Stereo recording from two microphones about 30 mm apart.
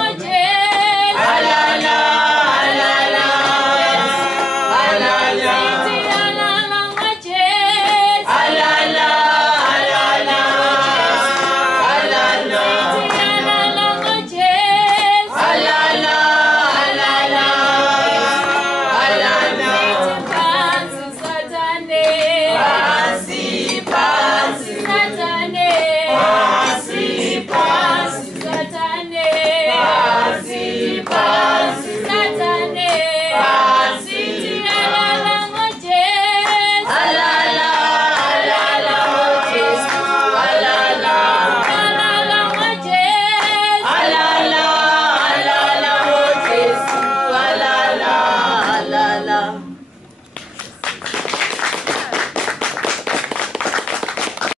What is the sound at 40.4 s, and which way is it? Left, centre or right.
A capella, centre.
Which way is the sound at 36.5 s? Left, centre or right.
Centre.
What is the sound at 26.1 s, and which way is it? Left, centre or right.
Choir, centre.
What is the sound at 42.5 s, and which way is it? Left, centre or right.
Female singing, centre.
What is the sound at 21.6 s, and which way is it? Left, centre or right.
Singing, centre.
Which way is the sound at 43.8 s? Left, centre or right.
Centre.